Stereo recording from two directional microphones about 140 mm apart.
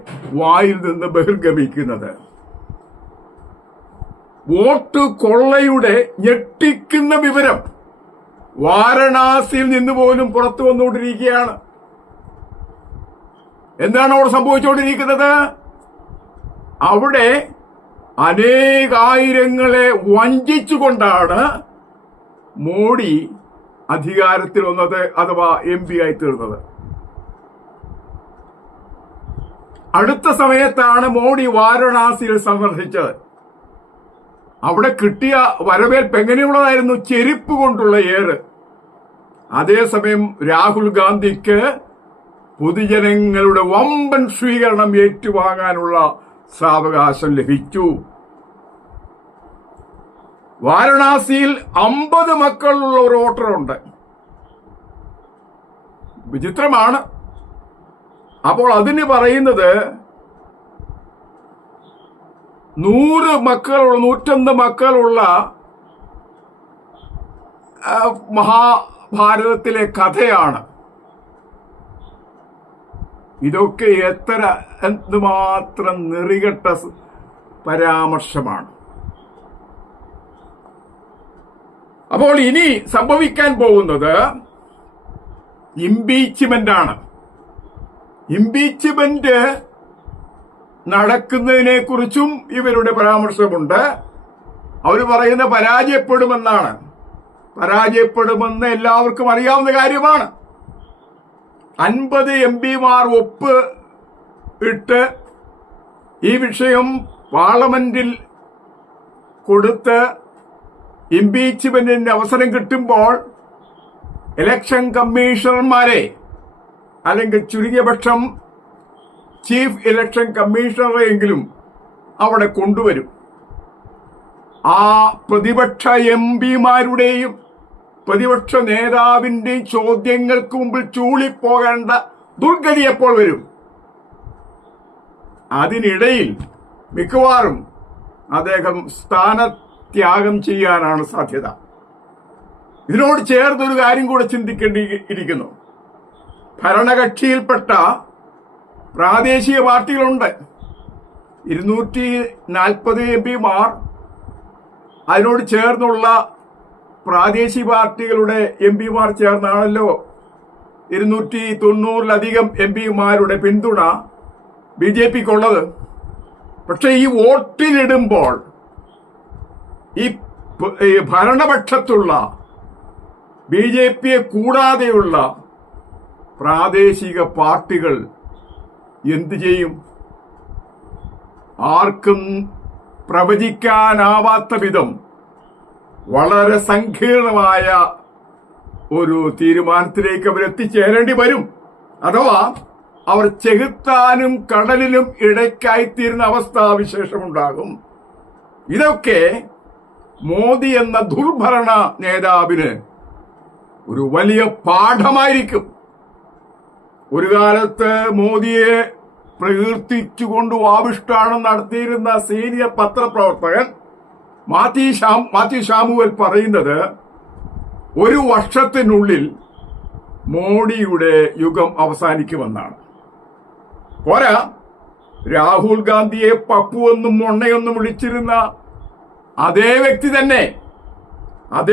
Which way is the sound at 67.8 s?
10° left (ahead or behind).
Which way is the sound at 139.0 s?
10° left (ahead or behind).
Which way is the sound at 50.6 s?
Centre (ahead or behind).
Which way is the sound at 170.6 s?
10° left (ahead or behind).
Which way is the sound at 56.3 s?
10° left (ahead or behind).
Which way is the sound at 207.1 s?
10° left (ahead or behind).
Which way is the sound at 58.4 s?
10° left (ahead or behind).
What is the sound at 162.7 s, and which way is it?
A man's voice, 10° left (ahead or behind).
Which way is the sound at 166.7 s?
5° left (ahead or behind).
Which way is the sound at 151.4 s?
10° left (ahead or behind).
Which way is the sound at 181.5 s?
5° left (ahead or behind).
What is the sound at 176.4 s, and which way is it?
A man's voice, 10° left (ahead or behind).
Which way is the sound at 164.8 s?
Centre (ahead or behind).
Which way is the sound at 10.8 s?
20° left (ahead or behind).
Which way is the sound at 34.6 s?
5° left (ahead or behind).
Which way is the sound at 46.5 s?
Centre (ahead or behind).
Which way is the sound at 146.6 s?
10° left (ahead or behind).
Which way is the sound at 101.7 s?
10° left (ahead or behind).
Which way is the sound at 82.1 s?
10° left (ahead or behind).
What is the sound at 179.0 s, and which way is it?
Speech, 5° left (ahead or behind).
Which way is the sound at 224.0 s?
5° left (ahead or behind).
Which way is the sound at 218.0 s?
5° left (ahead or behind).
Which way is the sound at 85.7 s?
10° left (ahead or behind).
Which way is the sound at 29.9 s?
10° left (ahead or behind).